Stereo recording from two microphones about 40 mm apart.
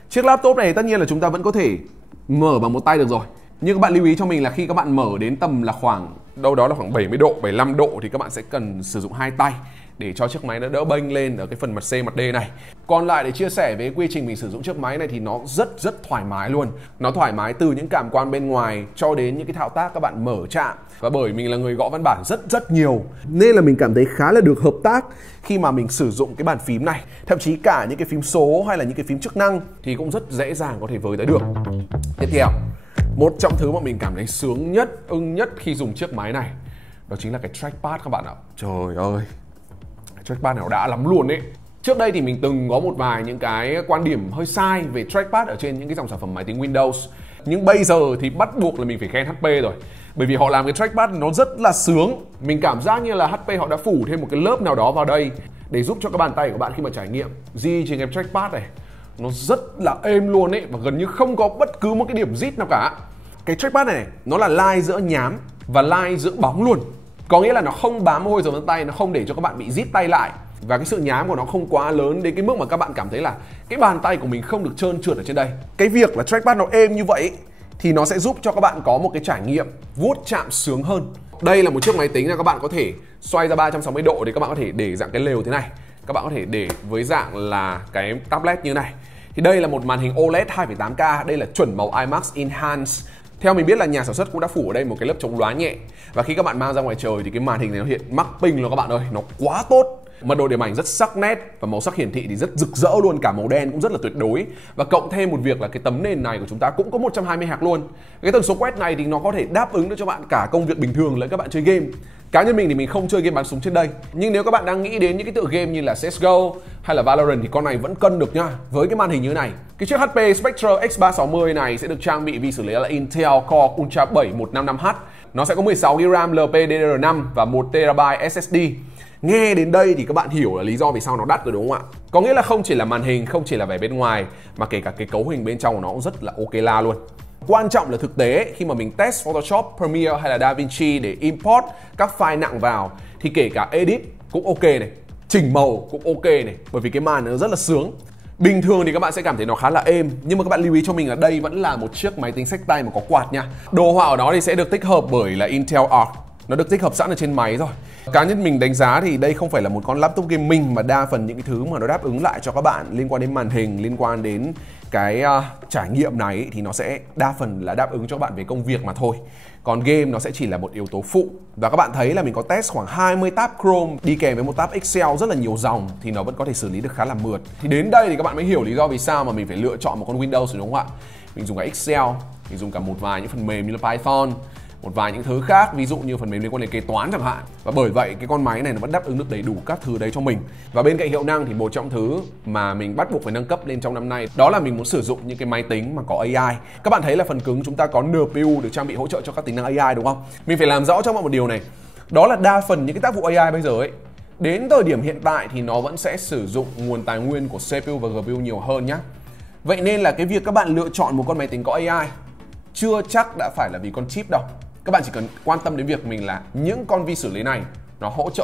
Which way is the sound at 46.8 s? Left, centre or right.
Right.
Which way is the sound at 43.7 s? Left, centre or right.
Right.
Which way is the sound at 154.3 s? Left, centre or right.
Centre.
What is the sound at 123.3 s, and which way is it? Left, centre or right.
A man's voice, right.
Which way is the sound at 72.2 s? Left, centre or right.
Right.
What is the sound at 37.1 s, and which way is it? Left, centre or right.
A man's voice, centre.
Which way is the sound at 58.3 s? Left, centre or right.
Right.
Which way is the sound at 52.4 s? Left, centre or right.
Right.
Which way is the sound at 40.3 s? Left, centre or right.
Centre.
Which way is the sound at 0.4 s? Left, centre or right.
Right.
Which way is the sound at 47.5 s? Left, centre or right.
Centre.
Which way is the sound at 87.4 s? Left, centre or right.
Centre.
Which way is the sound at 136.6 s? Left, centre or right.
Centre.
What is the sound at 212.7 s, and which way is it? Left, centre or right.
Speech, centre.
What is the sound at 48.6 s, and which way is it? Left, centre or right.
Speech, centre.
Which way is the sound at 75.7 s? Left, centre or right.
Centre.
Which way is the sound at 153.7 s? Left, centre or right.
Centre.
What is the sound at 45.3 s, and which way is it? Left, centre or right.
Speech, centre.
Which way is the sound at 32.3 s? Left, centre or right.
Centre.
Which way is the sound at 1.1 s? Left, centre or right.
Right.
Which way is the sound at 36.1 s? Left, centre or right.
Right.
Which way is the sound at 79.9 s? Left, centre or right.
Centre.